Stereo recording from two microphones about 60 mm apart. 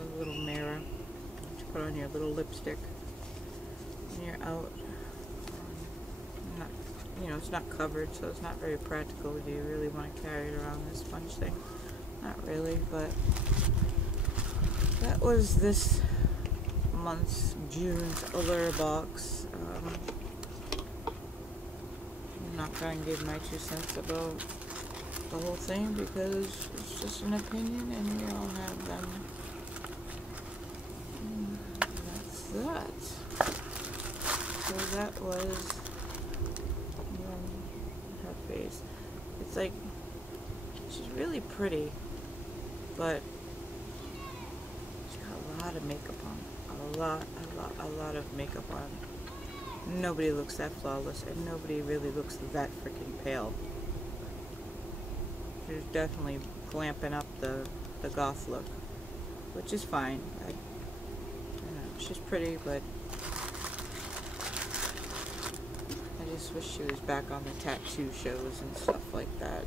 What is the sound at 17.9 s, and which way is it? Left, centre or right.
Speech, centre.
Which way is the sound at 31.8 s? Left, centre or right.
Right.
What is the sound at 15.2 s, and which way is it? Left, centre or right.
Speech, centre.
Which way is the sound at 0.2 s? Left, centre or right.
Centre.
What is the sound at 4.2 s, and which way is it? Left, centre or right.
Speech, centre.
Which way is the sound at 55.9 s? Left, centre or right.
Centre.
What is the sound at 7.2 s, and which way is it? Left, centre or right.
Speech, centre.